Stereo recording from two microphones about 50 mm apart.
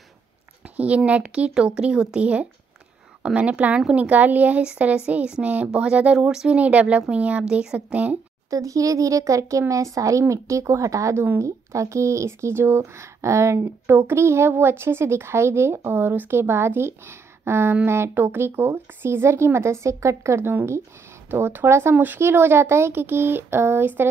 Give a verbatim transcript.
ये नेट की टोकरी होती है और मैंने प्लांट को निकाल लिया है इस तरह से। इसमें बहुत ज़्यादा रूट्स भी नहीं डेवलप हुई हैं, आप देख सकते हैं। तो धीरे धीरे करके मैं सारी मिट्टी को हटा दूंगी ताकि इसकी जो टोकरी है वो अच्छे से दिखाई दे, और उसके बाद ही आ, मैं टोकरी को सीज़र की मदद से कट कर दूंगी। तो थोड़ा सा मुश्किल हो जाता है क्योंकि इस तरह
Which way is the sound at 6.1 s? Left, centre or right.
Centre.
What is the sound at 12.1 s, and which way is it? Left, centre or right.
Speech, right.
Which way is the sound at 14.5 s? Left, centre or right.
Right.